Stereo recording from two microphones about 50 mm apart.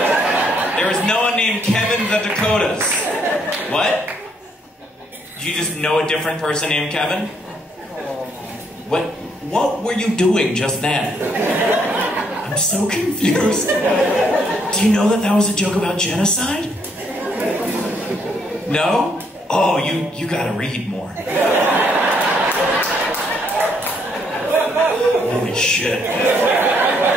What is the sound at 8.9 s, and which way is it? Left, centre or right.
A man's voice, centre.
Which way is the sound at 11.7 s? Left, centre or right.
Right.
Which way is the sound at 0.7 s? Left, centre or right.
Left.